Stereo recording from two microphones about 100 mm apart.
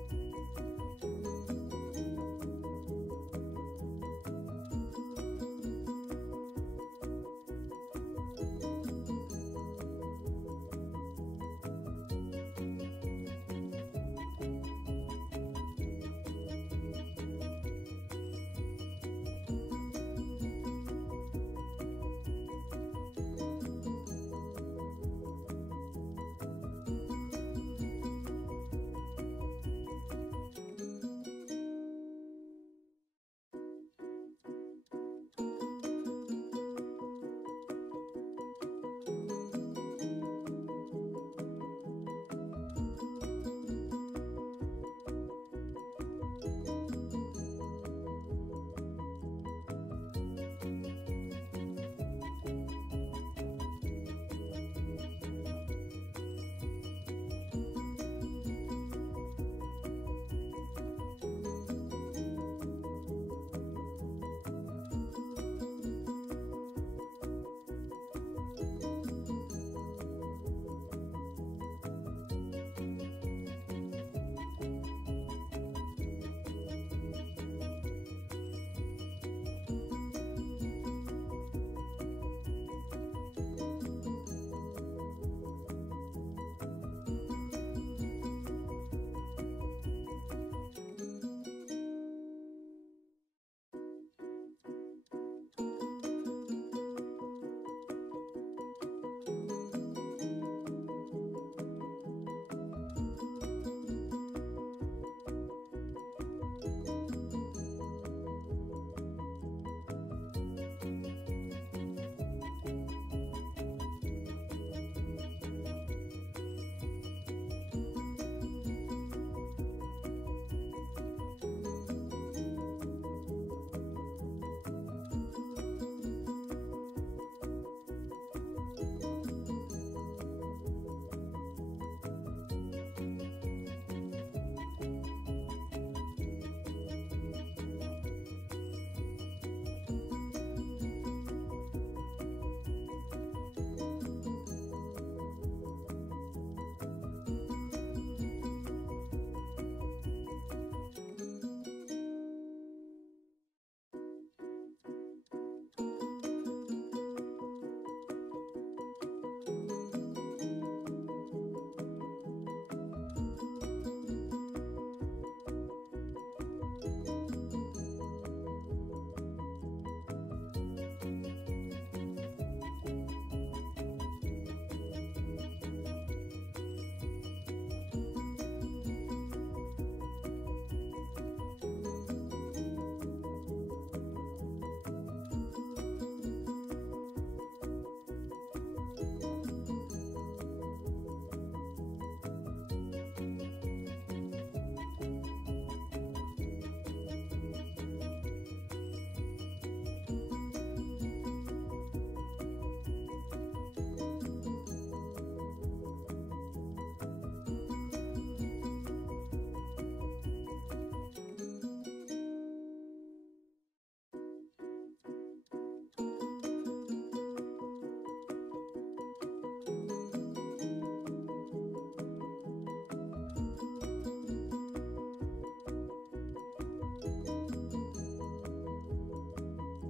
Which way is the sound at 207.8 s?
5° right (ahead or behind).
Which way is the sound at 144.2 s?
Centre (ahead or behind).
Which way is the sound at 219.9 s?
5° right (ahead or behind).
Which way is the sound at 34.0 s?
15° left (ahead or behind).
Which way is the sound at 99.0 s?
5° right (ahead or behind).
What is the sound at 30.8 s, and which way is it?
Music, 5° right (ahead or behind).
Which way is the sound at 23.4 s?
Centre (ahead or behind).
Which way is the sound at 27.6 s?
Centre (ahead or behind).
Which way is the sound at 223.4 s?
5° right (ahead or behind).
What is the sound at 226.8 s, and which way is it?
Music, centre (ahead or behind).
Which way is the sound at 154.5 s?
15° left (ahead or behind).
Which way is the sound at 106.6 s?
Centre (ahead or behind).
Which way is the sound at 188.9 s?
Centre (ahead or behind).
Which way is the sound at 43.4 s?
Centre (ahead or behind).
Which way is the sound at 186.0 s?
5° right (ahead or behind).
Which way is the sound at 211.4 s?
5° right (ahead or behind).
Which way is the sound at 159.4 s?
5° right (ahead or behind).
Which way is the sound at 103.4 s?
5° right (ahead or behind).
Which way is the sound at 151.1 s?
5° right (ahead or behind).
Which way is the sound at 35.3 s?
10° right (ahead or behind).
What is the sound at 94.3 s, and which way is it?
Music, 15° left (ahead or behind).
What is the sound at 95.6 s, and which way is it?
Music, 5° right (ahead or behind).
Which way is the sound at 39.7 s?
5° right (ahead or behind).